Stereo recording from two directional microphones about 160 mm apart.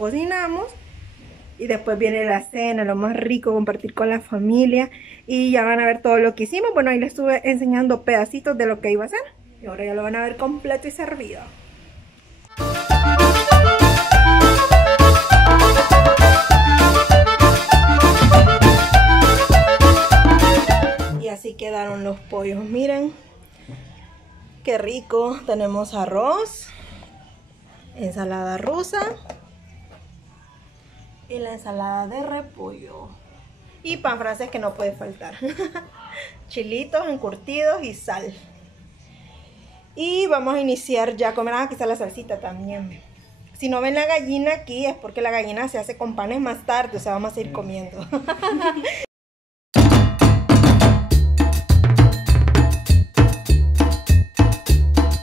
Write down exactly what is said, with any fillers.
cocinamos y después viene la cena, lo más rico, compartir con la familia. Y ya van a ver todo lo que hicimos. Bueno, ahí les estuve enseñando pedacitos de lo que iba a hacer y ahora ya lo van a ver completo y servido. Y así quedaron los pollos, miren qué rico. Tenemos arroz, ensalada rusa y la ensalada de repollo y pan francés que no puede faltar. Chilitos encurtidos y sal. Y vamos a iniciar ya a comer. Ah, aquí está la salsita también. Si no ven la gallina aquí es porque la gallina se hace con panes más tarde, o sea, vamos a ir comiendo.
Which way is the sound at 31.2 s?
15° right (ahead or behind).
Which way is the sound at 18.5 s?
Centre (ahead or behind).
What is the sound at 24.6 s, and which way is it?
A woman's voice, 5° right (ahead or behind).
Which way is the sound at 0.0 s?
10° right (ahead or behind).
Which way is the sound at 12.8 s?
Centre (ahead or behind).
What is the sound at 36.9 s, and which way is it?
A woman's voice, 10° right (ahead or behind).